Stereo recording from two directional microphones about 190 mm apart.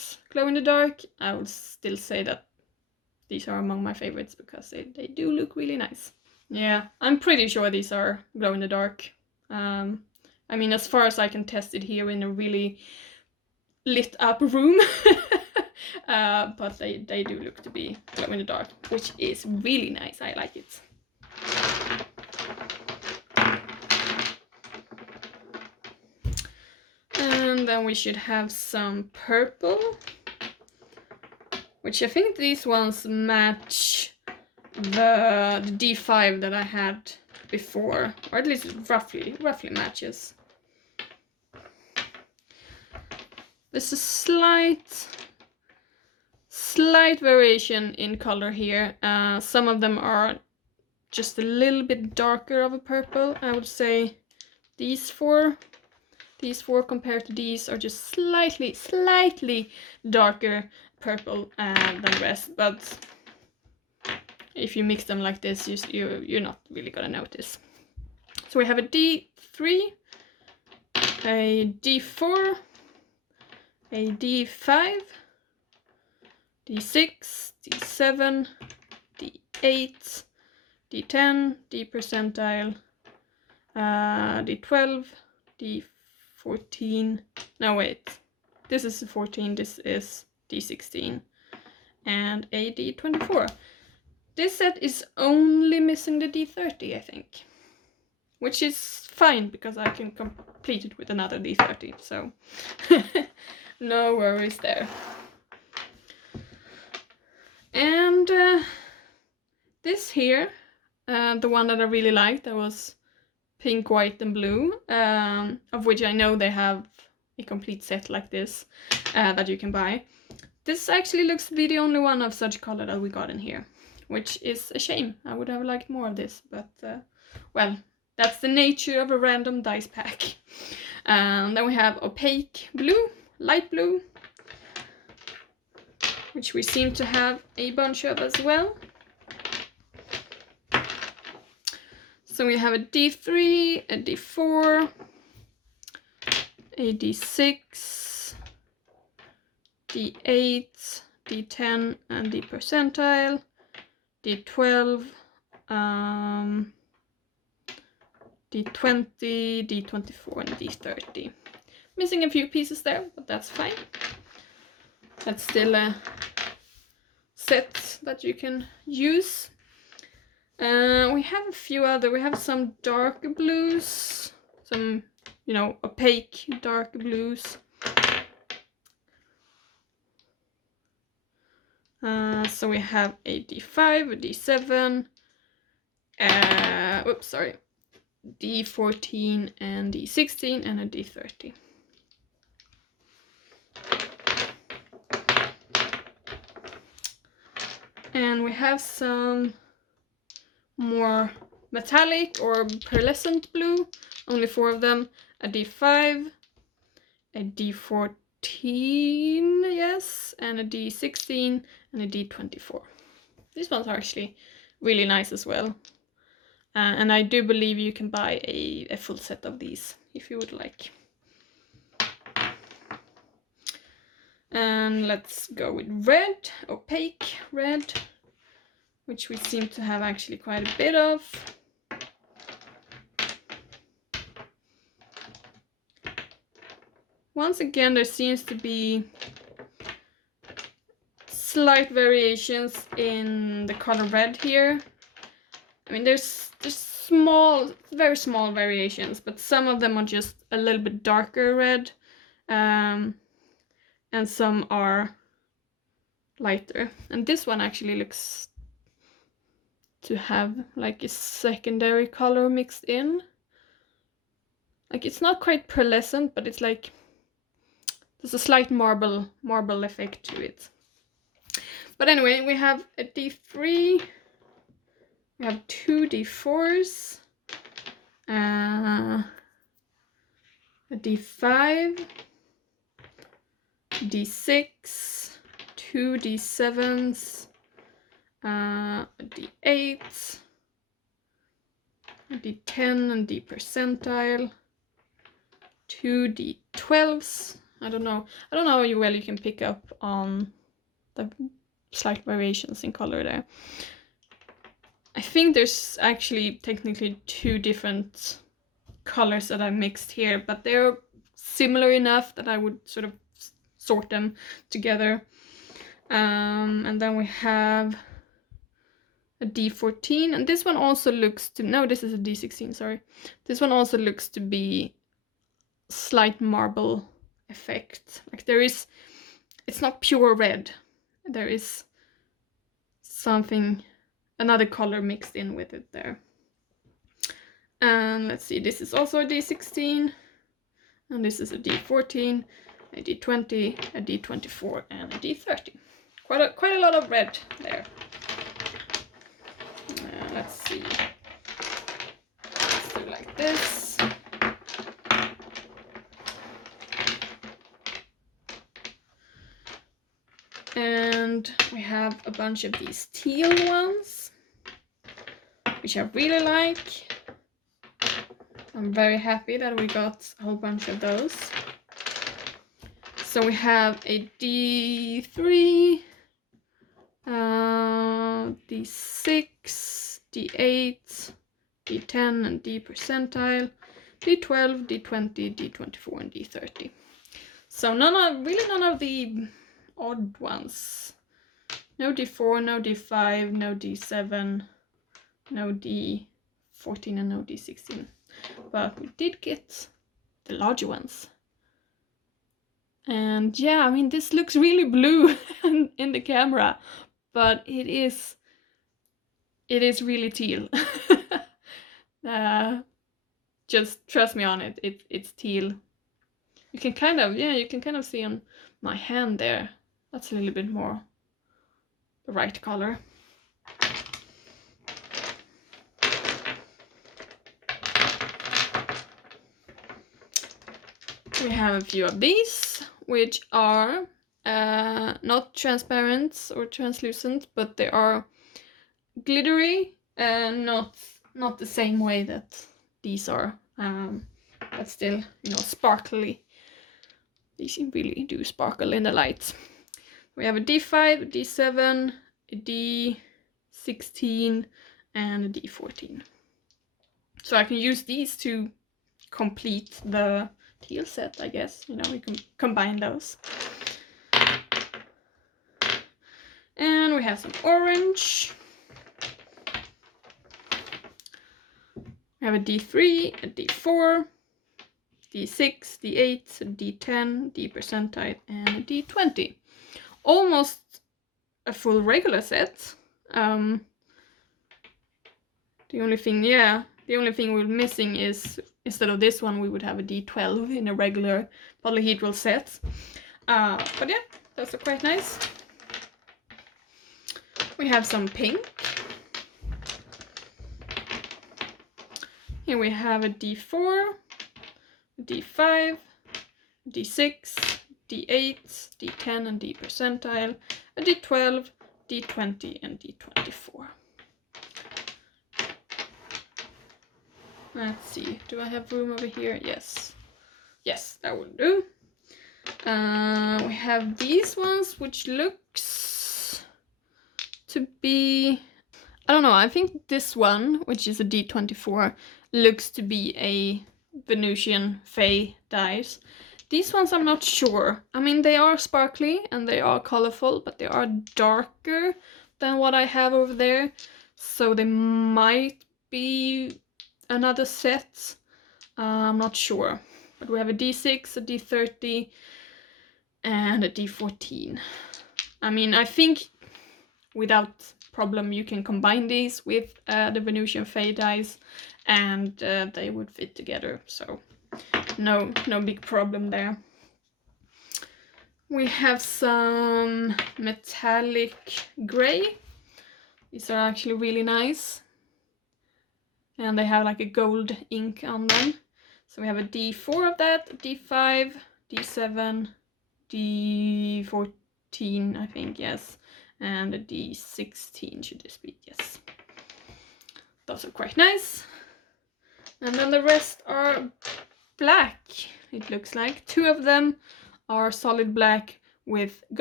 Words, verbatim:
glow in the dark, I would still say that these are among my favorites because they, they do look really nice. Yeah, I'm pretty sure these are glow in the dark. Um, I mean, as far as I can test it here in a really lit up room. uh, but they, they do look to be glow in the dark, which is really nice. I like it. And then we should have some purple, which I think these ones match the, the D five that I had before, or at least roughly roughly matches. There's a slight slight variation in color here. Uh, some of them are just a little bit darker of a purple. I would say these four these four compared to these are just slightly slightly darker purple uh, than the rest, but if you mix them like this, you, you, you're not really gonna notice. So we have a D three, a D four, a D five, D six, D seven, D eight, D ten, D percentile, uh, D twelve, D fourteen, no wait, this is fourteen, this is D sixteen, and a D twenty-four. This set is only missing the D thirty, I think, which is fine because I can complete it with another D thirty, so no worries there. And uh, this here, uh, the one that I really liked, that was pink, white and blue, um, of which I know they have a complete set like this uh, that you can buy. This actually looks to be the only one of such color that we got in here, which is a shame. I would have liked more of this, but uh, well, that's the nature of a random dice pack. And then we have opaque blue, light blue, which we seem to have a bunch of as well. So we have a D three, a D four, a D six, D eight, D ten and D percentile, D twelve, um, D twenty, D twenty-four and D thirty. Missing a few pieces there, but that's fine. That's still a set that you can use. Uh, we have a few other, we have some dark blues, some, you know, opaque dark blues. Uh, so we have a d five, a d seven, uh, oops, sorry, d fourteen and d sixteen, and a d thirty. And we have some more metallic or pearlescent blue, only four of them, a d five, a d fourteen, yes, and a d sixteen, and a d twenty-four. These ones are actually really nice as well. Uh, and I do believe you can buy a, a full set of these if you would like. And let's go with red, opaque red, which we seem to have actually quite a bit of. Once again, there seems to be slight variations in the color red here. I mean, there's just small, very small variations, but some of them are just a little bit darker red. Um, and some are lighter. And this one actually looks to have like a secondary color mixed in. Like it's not quite pearlescent, but it's like there's a slight marble marble effect to it. But anyway, we have a d three, we have two d fours, uh, a d five, d six, two d sevens, uh, a d eight, a d ten and d percentile, two d twelves. I don't know. I don't know how well you can pick up on the slight variations in color there. I think there's actually technically two different colors that I mixed here, but they're similar enough that I would sort of sort them together. Um, and then we have a d fourteen, and this one also looks to, no, this is a d sixteen, sorry. This one also looks to be slight marble effect. Like there is, it's not pure red. There is something, another color mixed in with it there. And let's see, this is also a d sixteen, and this is a d fourteen, a d twenty, a d twenty-four, and a d thirty. Quite a, quite a lot of red there. Uh, let's see. Let's do like this. And we have a bunch of these teal ones, which I really like. I'm very happy that we got a whole bunch of those. So we have a d three, uh, d six, d eight, d ten, and d percentile, d twelve, d twenty, d twenty-four, and d thirty. So none of, really none of the odd ones. No d four, no d five, no d seven, no d fourteen, and no d sixteen. But we did get the larger ones. And yeah, I mean, this looks really blue in the camera, but it is, it is really teal. uh, just trust me on it, it, it's teal. You can kind of, yeah, you can kind of see on my hand there. That's a little bit more the right color. We have a few of these, which are uh, not transparent or translucent, but they are glittery, and not not the same way that these are, um, but still, you know, sparkly. These really do sparkle in the light. We have a d five, a d seven, a d sixteen, and a d fourteen. So I can use these to complete the teal set, I guess. You know, we can combine those. And we have some orange. We have a d three, a d four, d six, d eight, a d ten, d percentile, and a d twenty. Almost a full regular set. Um, the only thing, yeah, the only thing we're missing is, instead of this one, we would have a d twelve in a regular polyhedral set. Uh, but yeah, those are quite nice. We have some pink. Here we have a d four, a d five, a d six, d eight, d ten, and d percentile, a d twelve, d twenty, and d twenty-four. Let's see, do I have room over here? Yes. Yes, that will do. Uh, we have these ones, which looks to be, I don't know, I think this one, which is a d twenty-four, looks to be a Venusian Fey dies. These ones I'm not sure. I mean, they are sparkly and they are colorful, but they are darker than what I have over there. So they might be another set. Uh, I'm not sure. But we have a d six, a d thirty, and a d fourteen. I mean, I think without problem you can combine these with uh, the Venusian Fey dies, and uh, they would fit together. So no, no big problem there. We have some metallic gray. These are actually really nice. And they have like a gold ink on them. So we have a d four of that, a d five, d seven, d fourteen, I think, yes. And a d sixteen should this be, yes. Those are quite nice. And then the rest are black, it looks like. Two of them are solid black with gold.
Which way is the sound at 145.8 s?
40° left (ahead or behind).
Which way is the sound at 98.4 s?
45° left (ahead or behind).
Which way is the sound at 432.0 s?
40° left (ahead or behind).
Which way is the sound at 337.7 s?
50° left (ahead or behind).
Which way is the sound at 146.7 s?
45° left (ahead or behind).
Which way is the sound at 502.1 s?
45° left (ahead or behind).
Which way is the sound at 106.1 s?
40° left (ahead or behind).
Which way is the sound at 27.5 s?
45° left (ahead or behind).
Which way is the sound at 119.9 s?
50° left (ahead or behind).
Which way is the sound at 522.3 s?
50° left (ahead or behind).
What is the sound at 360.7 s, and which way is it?
Speech, 50° left (ahead or behind).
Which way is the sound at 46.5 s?
40° left (ahead or behind).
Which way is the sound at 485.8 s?
50° left (ahead or behind).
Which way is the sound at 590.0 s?
35° left (ahead or behind).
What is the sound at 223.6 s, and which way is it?
Tick, 45° left (ahead or behind).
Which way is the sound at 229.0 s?
45° left (ahead or behind).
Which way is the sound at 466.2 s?
45° left (ahead or behind).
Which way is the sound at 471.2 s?
45° left (ahead or behind).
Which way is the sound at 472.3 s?
45° left (ahead or behind).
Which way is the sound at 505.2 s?
40° left (ahead or behind).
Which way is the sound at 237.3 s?
45° left (ahead or behind).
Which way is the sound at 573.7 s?
30° left (ahead or behind).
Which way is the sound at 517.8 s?
45° left (ahead or behind).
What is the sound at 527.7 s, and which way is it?
Speech, 45° left (ahead or behind).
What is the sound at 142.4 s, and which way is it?
Speech, 50° left (ahead or behind).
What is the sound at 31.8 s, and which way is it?
Speech, 50° left (ahead or behind).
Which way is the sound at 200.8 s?
45° left (ahead or behind).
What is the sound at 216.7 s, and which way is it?
Speech, 35° left (ahead or behind).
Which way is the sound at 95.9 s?
40° left (ahead or behind).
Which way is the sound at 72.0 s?
40° left (ahead or behind).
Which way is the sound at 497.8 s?
50° left (ahead or behind).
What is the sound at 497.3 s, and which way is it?
Computer keyboard, 50° left (ahead or behind).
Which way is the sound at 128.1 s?
45° left (ahead or behind).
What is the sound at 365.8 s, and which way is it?
Speech, 50° left (ahead or behind).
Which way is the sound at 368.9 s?
50° left (ahead or behind).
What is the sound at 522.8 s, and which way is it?
Speech, 55° left (ahead or behind).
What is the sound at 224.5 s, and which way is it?
Speech, 45° left (ahead or behind).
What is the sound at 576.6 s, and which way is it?
Speech, 30° left (ahead or behind).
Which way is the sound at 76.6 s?
40° left (ahead or behind).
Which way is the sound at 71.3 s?
45° left (ahead or behind).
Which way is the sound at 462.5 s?
40° left (ahead or behind).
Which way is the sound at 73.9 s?
40° left (ahead or behind).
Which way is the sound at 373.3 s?
50° left (ahead or behind).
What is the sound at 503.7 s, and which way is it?
A child's voice, 40° left (ahead or behind).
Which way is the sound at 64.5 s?
40° left (ahead or behind).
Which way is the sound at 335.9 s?
50° left (ahead or behind).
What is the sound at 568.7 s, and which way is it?
Speech, 50° left (ahead or behind).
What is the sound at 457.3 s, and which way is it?
Speech, 45° left (ahead or behind).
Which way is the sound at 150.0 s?
45° left (ahead or behind).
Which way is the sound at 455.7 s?
45° left (ahead or behind).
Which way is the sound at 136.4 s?
50° left (ahead or behind).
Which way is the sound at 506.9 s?
40° left (ahead or behind).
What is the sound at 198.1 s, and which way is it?
Speech, 50° left (ahead or behind).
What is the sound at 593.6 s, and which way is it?
Speech, 50° left (ahead or behind).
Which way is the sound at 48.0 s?
35° left (ahead or behind).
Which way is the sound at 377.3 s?
50° left (ahead or behind).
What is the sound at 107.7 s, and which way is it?
Speech, 50° left (ahead or behind).